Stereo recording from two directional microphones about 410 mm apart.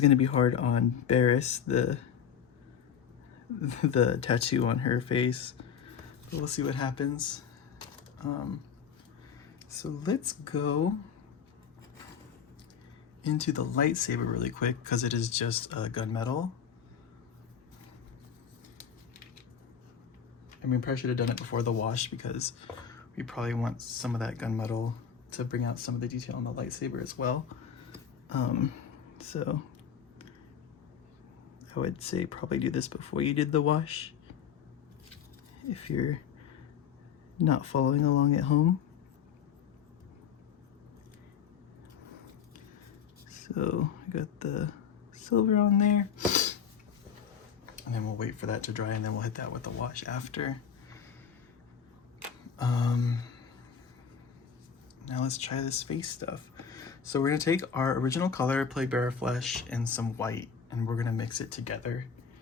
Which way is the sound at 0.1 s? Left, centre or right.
Centre.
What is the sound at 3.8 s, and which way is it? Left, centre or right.
Speech, centre.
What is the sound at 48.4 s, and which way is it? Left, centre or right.
Speech, centre.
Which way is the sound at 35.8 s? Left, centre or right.
Left.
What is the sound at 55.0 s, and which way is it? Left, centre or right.
Speech, centre.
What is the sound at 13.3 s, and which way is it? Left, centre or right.
Speech, centre.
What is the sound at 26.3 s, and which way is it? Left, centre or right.
Speech, left.